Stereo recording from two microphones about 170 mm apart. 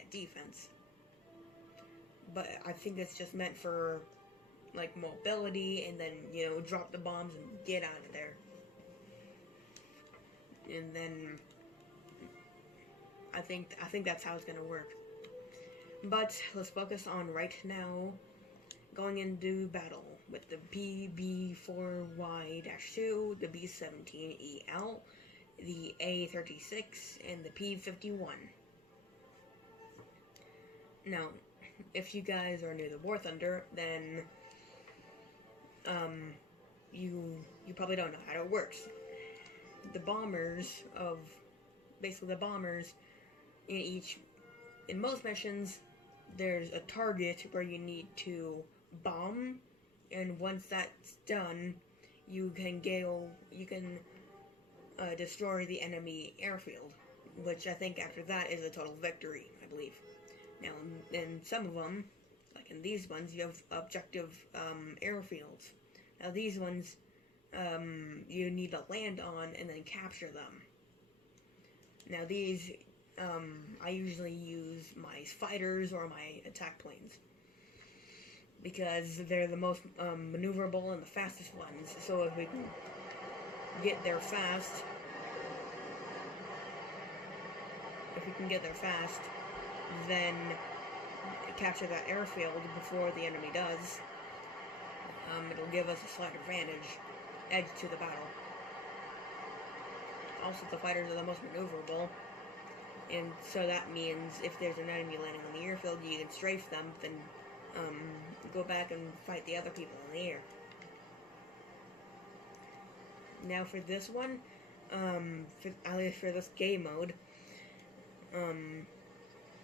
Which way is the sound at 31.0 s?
60° left (ahead or behind).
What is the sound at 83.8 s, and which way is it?
Speech, 55° left (ahead or behind).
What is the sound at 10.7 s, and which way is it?
Speech, 60° left (ahead or behind).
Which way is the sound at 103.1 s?
60° left (ahead or behind).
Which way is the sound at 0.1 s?
60° left (ahead or behind).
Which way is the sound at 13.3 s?
55° left (ahead or behind).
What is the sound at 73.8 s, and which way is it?
Speech, 60° left (ahead or behind).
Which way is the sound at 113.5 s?
60° left (ahead or behind).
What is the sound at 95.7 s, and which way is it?
Speech, 60° left (ahead or behind).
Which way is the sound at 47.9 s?
65° left (ahead or behind).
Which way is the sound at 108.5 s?
60° left (ahead or behind).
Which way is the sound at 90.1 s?
60° left (ahead or behind).